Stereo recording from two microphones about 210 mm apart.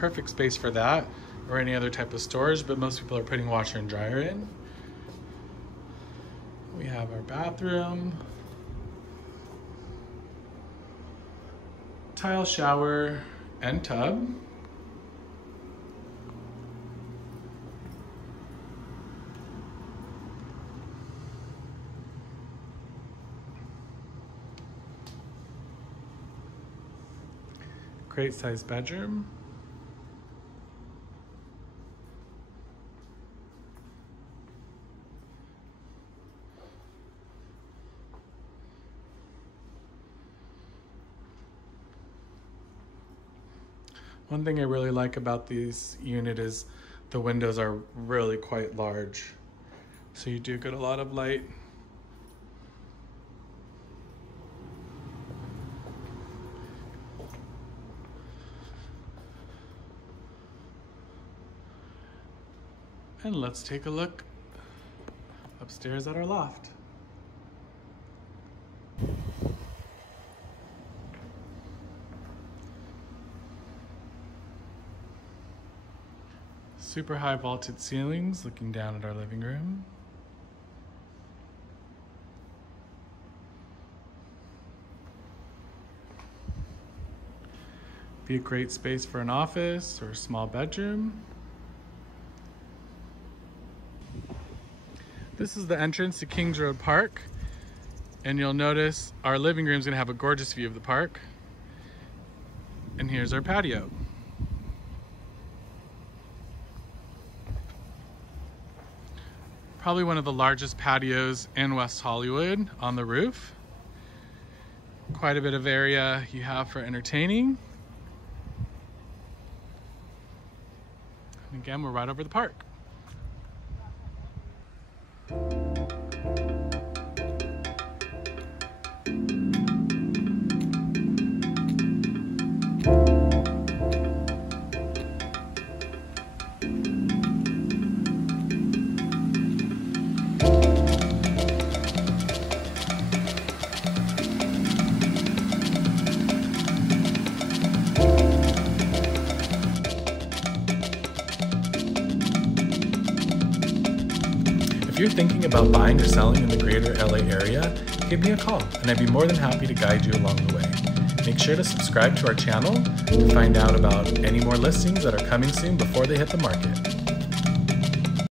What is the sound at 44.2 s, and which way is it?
Speech, centre (ahead or behind).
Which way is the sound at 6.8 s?
Centre (ahead or behind).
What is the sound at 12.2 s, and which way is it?
Speech, 10° right (ahead or behind).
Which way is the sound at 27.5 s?
15° right (ahead or behind).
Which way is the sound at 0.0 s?
5° left (ahead or behind).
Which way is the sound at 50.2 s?
5° right (ahead or behind).